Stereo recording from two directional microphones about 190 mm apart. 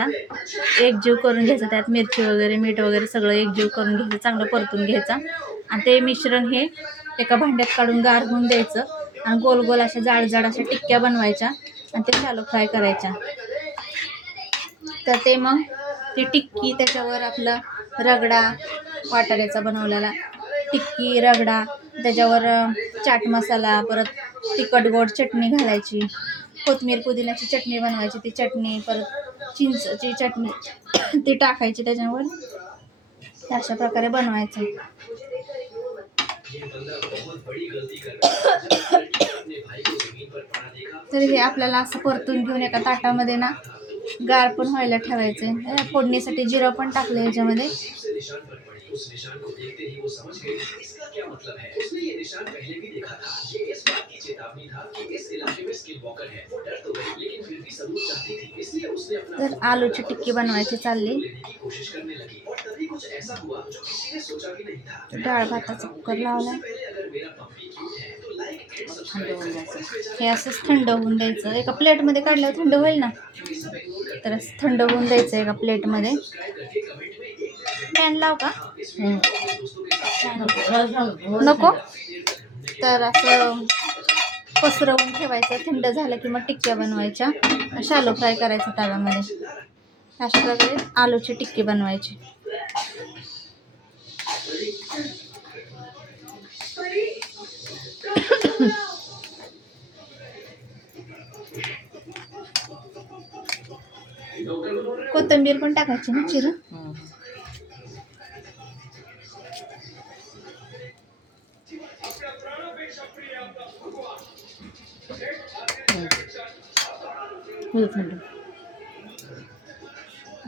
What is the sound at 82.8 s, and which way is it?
Speech, 15° right (ahead or behind).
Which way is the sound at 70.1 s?
20° right (ahead or behind).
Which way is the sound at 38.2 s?
35° right (ahead or behind).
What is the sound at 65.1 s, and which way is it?
Speech, 15° right (ahead or behind).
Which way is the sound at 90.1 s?
10° right (ahead or behind).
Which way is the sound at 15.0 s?
20° right (ahead or behind).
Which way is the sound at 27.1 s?
15° right (ahead or behind).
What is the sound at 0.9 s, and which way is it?
Speech, 5° right (ahead or behind).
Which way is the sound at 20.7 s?
15° right (ahead or behind).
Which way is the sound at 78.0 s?
15° right (ahead or behind).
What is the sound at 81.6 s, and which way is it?
Speech, 10° right (ahead or behind).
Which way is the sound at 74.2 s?
10° right (ahead or behind).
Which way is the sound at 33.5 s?
15° right (ahead or behind).